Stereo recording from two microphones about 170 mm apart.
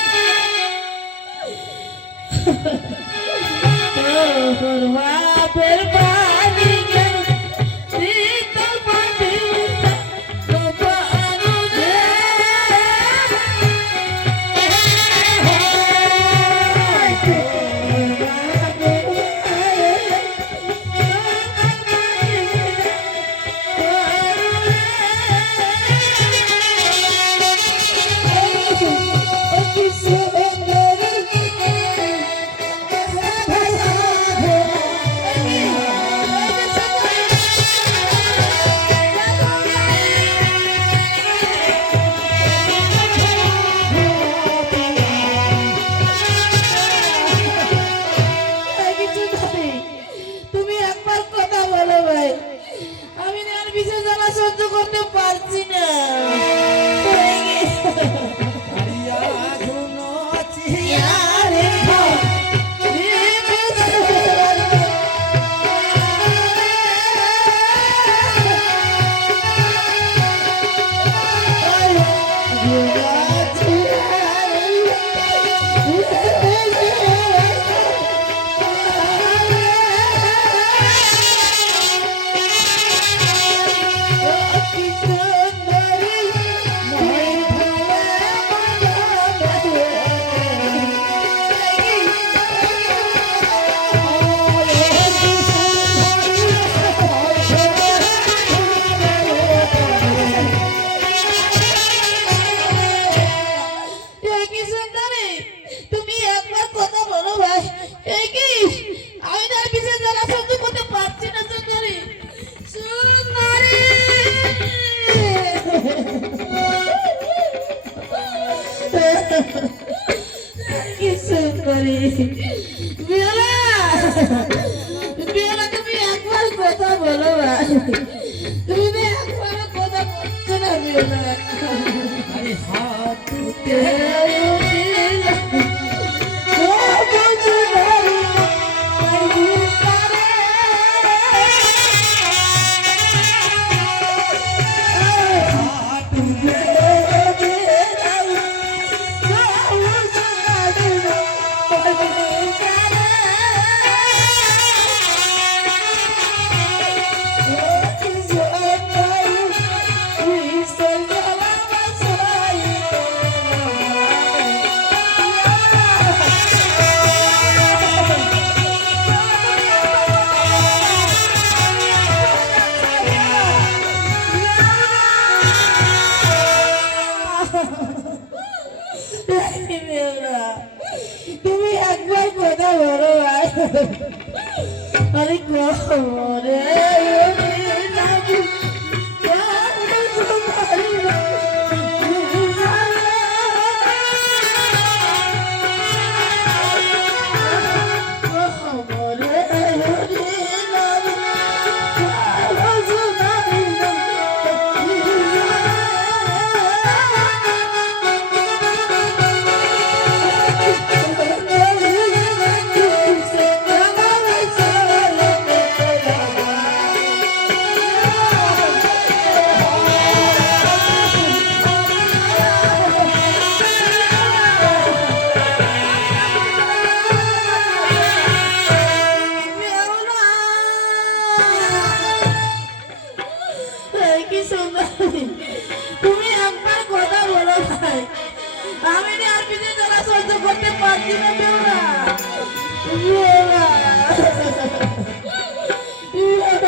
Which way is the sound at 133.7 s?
60° left (ahead or behind).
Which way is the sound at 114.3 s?
20° left (ahead or behind).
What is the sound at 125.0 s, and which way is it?
Music, 70° left (ahead or behind).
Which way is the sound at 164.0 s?
35° left (ahead or behind).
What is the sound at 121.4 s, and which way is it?
Music, 65° left (ahead or behind).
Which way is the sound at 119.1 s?
50° left (ahead or behind).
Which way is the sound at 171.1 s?
45° right (ahead or behind).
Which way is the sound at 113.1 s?
35° left (ahead or behind).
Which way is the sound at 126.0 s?
70° left (ahead or behind).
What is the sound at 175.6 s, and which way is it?
Music, 45° right (ahead or behind).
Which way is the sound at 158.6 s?
35° left (ahead or behind).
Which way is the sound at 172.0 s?
35° left (ahead or behind).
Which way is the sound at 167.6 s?
35° left (ahead or behind).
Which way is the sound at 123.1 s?
70° left (ahead or behind).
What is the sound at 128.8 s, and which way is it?
Music, 70° left (ahead or behind).